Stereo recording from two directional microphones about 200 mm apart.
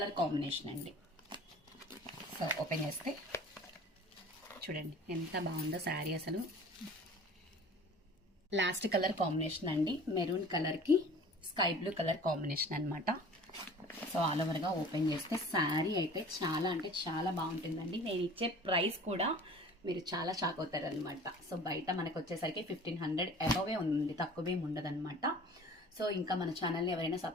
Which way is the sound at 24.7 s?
15° right (ahead or behind).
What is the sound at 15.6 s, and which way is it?
A woman's voice, 20° right (ahead or behind).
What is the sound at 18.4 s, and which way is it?
A woman's voice, 25° right (ahead or behind).